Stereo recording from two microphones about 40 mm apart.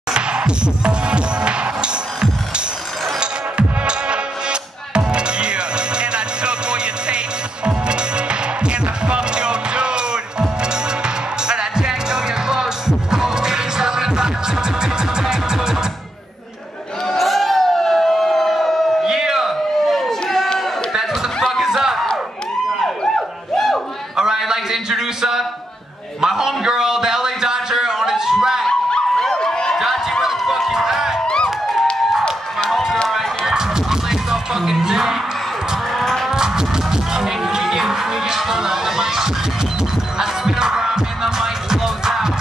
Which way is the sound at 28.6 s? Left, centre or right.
Centre.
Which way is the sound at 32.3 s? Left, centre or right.
Centre.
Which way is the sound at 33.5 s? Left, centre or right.
Centre.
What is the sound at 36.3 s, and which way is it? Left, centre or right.
Music, centre.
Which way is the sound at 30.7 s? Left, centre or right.
Centre.